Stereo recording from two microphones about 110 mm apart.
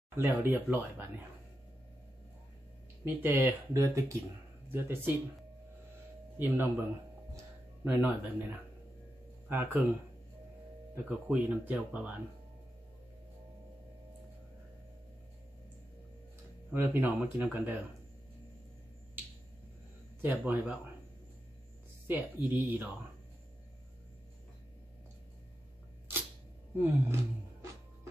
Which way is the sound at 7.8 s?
10° right (ahead or behind).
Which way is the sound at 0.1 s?
20° right (ahead or behind).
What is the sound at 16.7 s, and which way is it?
Speech, 20° right (ahead or behind).